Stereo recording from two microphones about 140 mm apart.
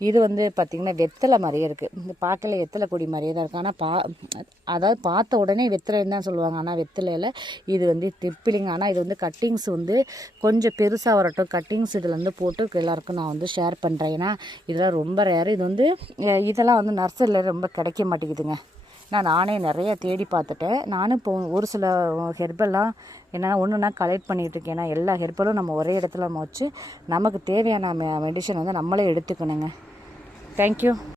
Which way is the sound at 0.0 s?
25° right (ahead or behind).